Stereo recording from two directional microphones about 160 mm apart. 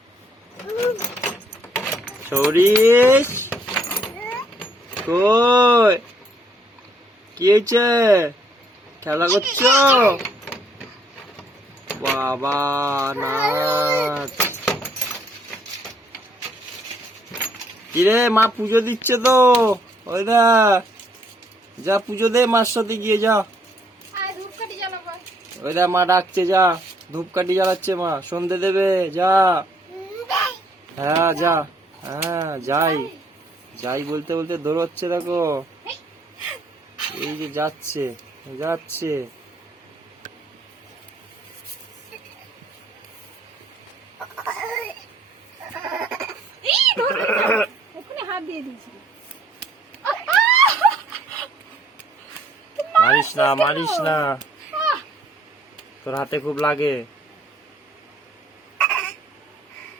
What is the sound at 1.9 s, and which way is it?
Speech, 5° right (ahead or behind).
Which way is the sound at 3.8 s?
10° right (ahead or behind).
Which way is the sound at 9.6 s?
15° right (ahead or behind).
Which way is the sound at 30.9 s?
15° right (ahead or behind).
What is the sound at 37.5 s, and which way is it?
A man's voice, 15° right (ahead or behind).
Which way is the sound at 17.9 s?
10° right (ahead or behind).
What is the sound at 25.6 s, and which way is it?
A man's voice, 15° right (ahead or behind).